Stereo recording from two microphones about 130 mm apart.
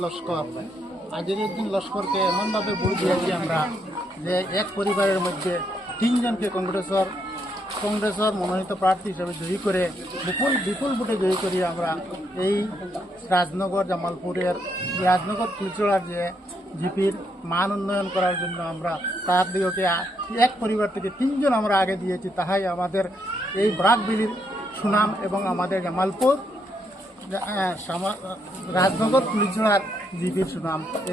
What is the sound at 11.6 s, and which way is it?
Speech, 20° left (ahead or behind).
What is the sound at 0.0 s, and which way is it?
Speech, 5° right (ahead or behind).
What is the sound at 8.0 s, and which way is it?
Speech, 20° left (ahead or behind).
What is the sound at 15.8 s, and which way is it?
Speech, 15° left (ahead or behind).